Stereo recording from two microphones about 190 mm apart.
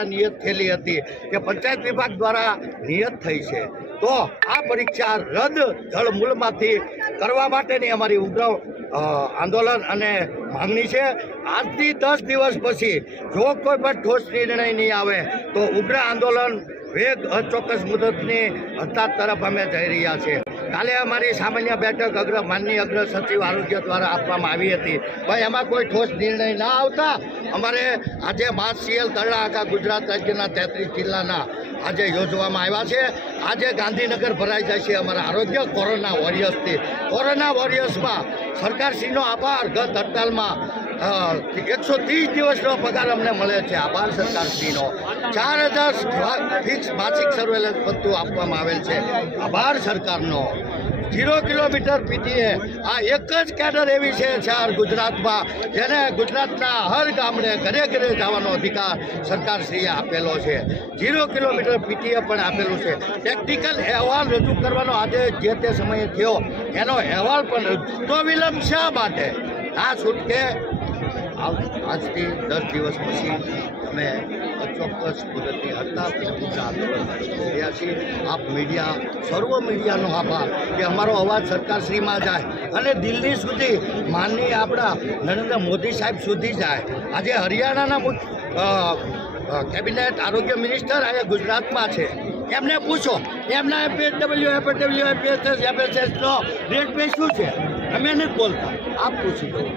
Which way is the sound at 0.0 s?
15° left (ahead or behind).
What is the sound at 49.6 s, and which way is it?
A man's voice, 5° left (ahead or behind).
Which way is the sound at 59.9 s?
5° left (ahead or behind).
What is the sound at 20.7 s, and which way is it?
A man's voice, 10° left (ahead or behind).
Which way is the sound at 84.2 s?
5° left (ahead or behind).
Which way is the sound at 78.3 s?
5° left (ahead or behind).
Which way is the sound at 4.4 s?
10° left (ahead or behind).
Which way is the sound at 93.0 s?
5° left (ahead or behind).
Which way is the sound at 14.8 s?
10° left (ahead or behind).